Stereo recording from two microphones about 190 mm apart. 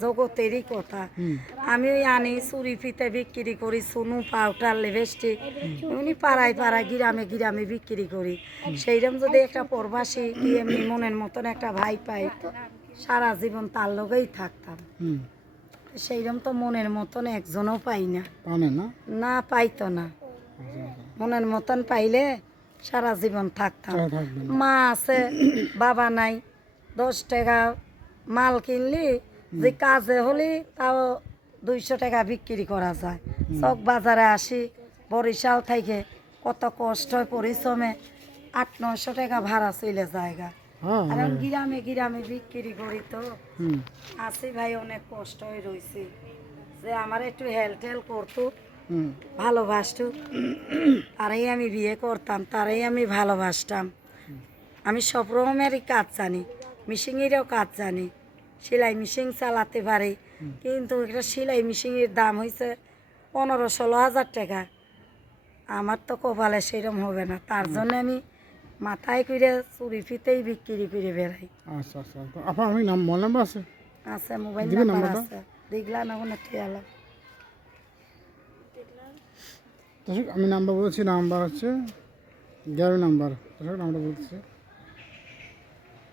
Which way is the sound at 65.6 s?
5° left (ahead or behind).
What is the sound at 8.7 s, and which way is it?
A woman's voice, centre (ahead or behind).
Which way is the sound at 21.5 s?
Centre (ahead or behind).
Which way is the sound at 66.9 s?
5° right (ahead or behind).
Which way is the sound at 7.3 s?
15° left (ahead or behind).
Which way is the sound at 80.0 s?
20° right (ahead or behind).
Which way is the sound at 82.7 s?
15° right (ahead or behind).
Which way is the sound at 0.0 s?
5° right (ahead or behind).